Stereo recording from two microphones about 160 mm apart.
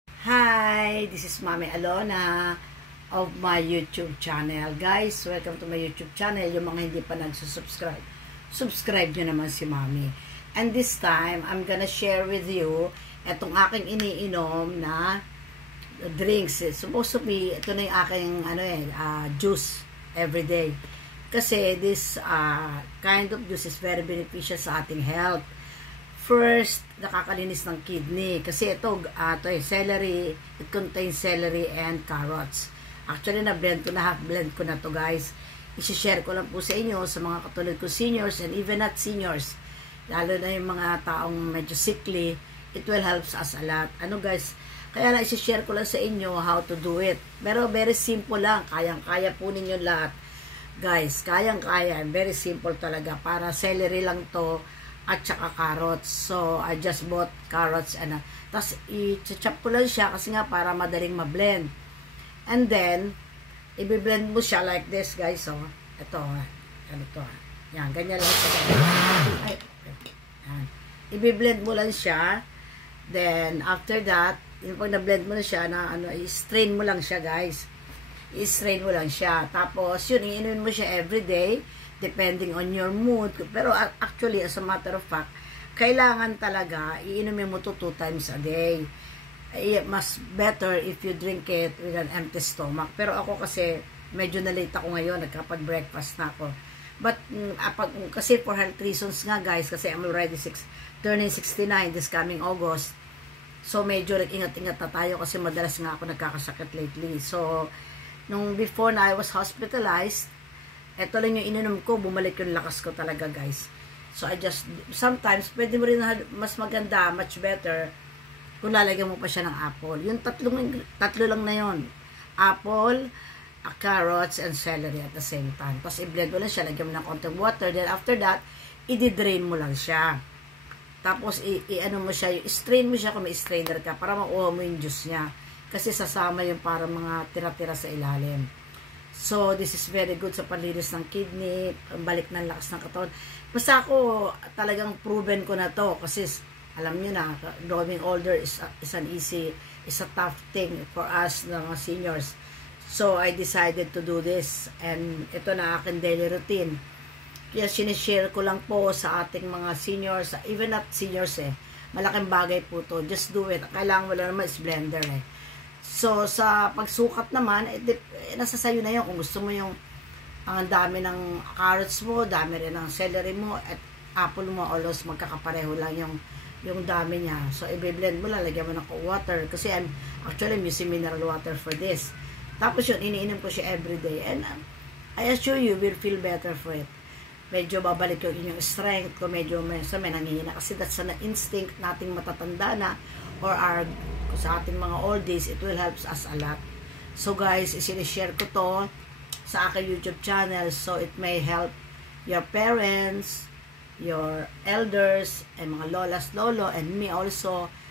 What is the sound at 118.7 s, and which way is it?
A woman's voice, 35° right (ahead or behind).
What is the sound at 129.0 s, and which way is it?
A woman's voice, 30° right (ahead or behind).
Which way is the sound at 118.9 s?
20° right (ahead or behind).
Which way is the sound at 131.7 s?
30° right (ahead or behind).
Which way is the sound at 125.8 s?
30° right (ahead or behind).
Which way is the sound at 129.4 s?
15° right (ahead or behind).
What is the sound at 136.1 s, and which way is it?
Speech, 25° right (ahead or behind).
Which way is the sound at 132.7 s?
20° right (ahead or behind).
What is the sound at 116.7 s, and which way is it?
Speech, 30° right (ahead or behind).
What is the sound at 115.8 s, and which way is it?
A woman's voice, 15° right (ahead or behind).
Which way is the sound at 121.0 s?
20° right (ahead or behind).